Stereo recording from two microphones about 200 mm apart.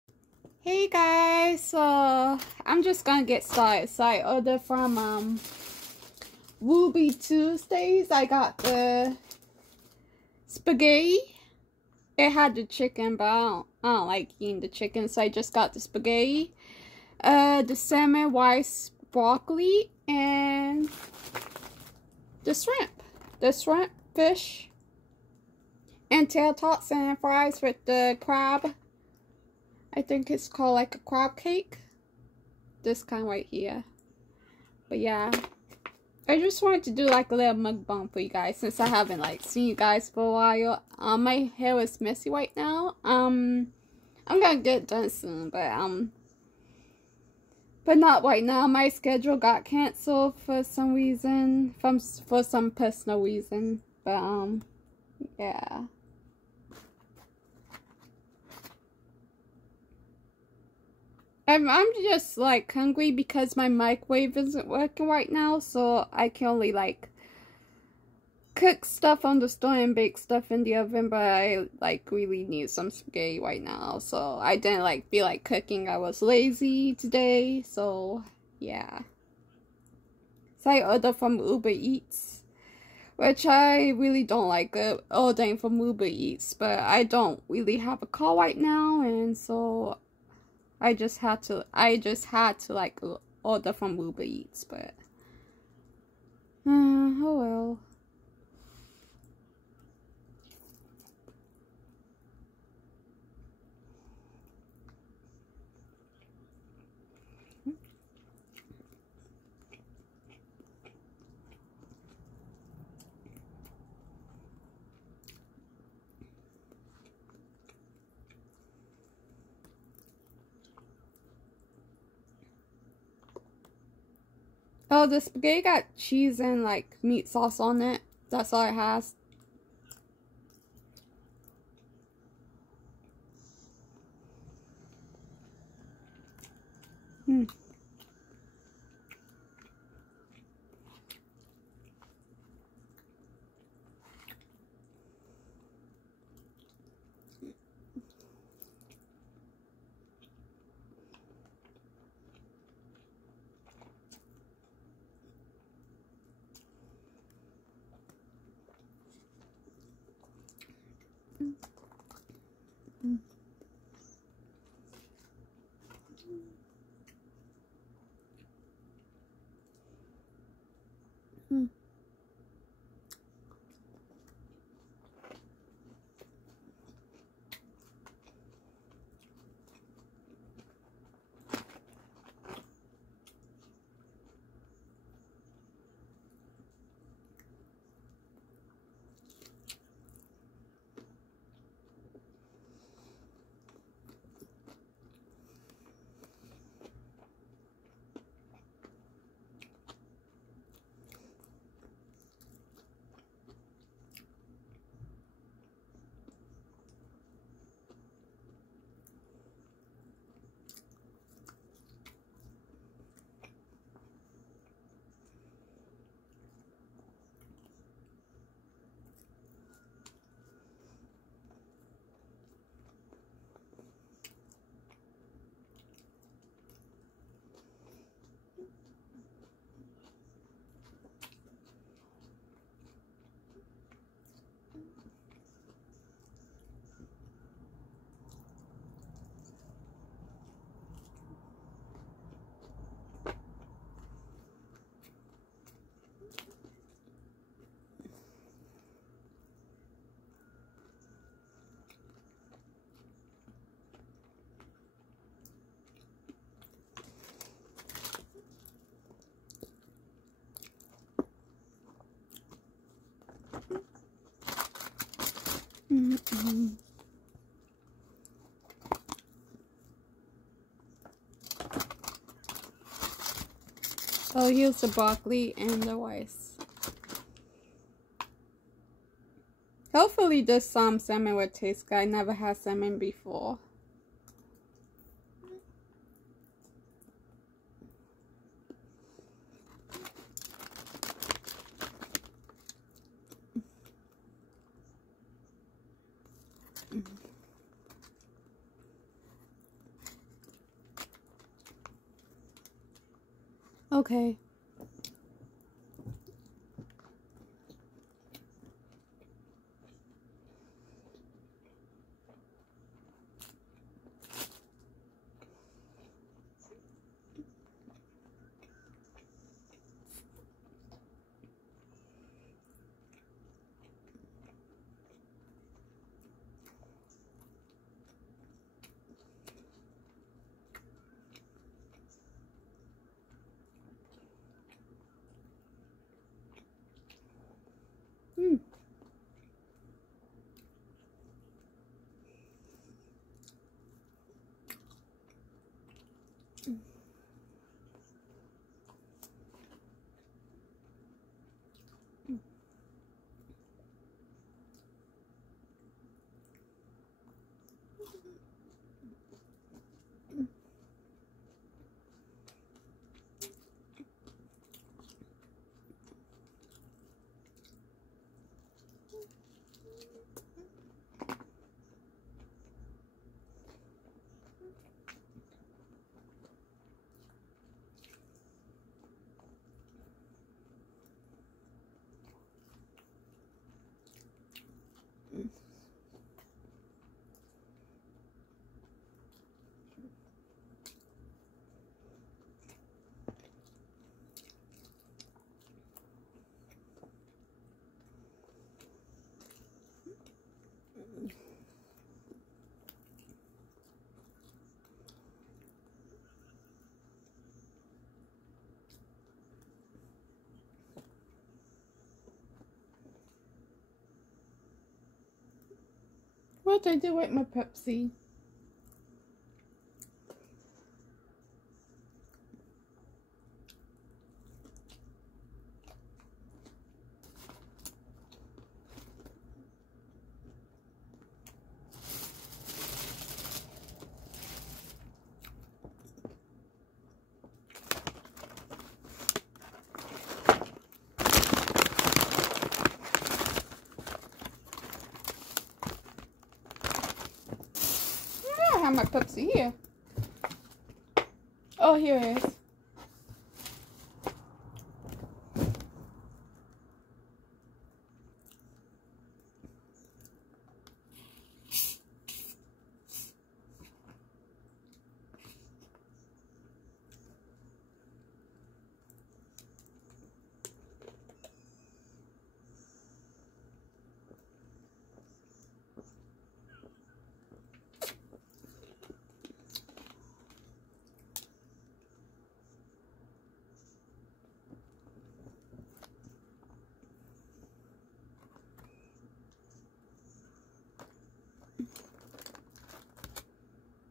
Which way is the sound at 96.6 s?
10° left (ahead or behind).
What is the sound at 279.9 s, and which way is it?
Speech, 10° left (ahead or behind).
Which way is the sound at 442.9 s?
Centre (ahead or behind).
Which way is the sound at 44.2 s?
Centre (ahead or behind).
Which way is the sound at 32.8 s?
Centre (ahead or behind).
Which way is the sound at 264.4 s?
15° left (ahead or behind).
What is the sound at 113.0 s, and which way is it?
Scissors, 10° left (ahead or behind).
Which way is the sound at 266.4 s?
15° left (ahead or behind).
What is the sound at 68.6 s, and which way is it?
Speech, 10° left (ahead or behind).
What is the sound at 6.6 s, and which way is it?
A woman's voice, centre (ahead or behind).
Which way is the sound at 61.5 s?
5° left (ahead or behind).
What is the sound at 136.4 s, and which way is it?
Scissors, 10° left (ahead or behind).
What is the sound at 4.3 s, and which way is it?
Speech, 25° right (ahead or behind).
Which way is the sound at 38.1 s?
Centre (ahead or behind).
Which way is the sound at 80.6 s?
10° left (ahead or behind).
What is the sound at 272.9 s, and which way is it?
Crumpling, 15° left (ahead or behind).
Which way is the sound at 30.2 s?
Centre (ahead or behind).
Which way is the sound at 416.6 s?
5° left (ahead or behind).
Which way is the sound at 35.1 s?
25° right (ahead or behind).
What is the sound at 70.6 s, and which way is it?
Speech, 10° left (ahead or behind).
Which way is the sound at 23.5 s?
Centre (ahead or behind).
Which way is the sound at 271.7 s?
15° left (ahead or behind).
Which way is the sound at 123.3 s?
10° left (ahead or behind).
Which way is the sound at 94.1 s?
10° left (ahead or behind).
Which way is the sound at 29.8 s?
Centre (ahead or behind).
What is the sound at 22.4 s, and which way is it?
A woman's voice, centre (ahead or behind).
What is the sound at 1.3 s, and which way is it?
A woman's voice, centre (ahead or behind).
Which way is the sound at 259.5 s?
5° left (ahead or behind).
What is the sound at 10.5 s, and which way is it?
A woman's voice, 5° left (ahead or behind).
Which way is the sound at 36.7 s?
5° left (ahead or behind).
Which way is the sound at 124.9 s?
5° left (ahead or behind).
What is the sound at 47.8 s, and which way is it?
A woman's voice, 5° left (ahead or behind).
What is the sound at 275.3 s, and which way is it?
Speech, 5° left (ahead or behind).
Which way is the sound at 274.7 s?
15° left (ahead or behind).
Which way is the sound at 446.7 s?
5° left (ahead or behind).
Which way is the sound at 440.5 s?
Centre (ahead or behind).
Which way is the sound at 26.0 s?
5° left (ahead or behind).